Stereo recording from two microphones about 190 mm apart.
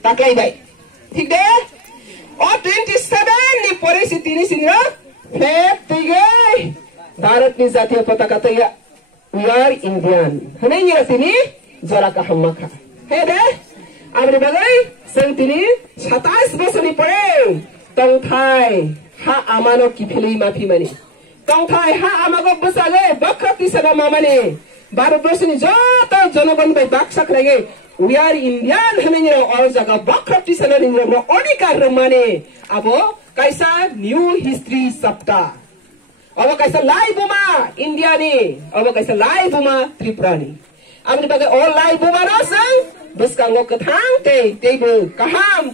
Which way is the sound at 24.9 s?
55° left (ahead or behind).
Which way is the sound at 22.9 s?
55° left (ahead or behind).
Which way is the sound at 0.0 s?
40° left (ahead or behind).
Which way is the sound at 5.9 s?
45° left (ahead or behind).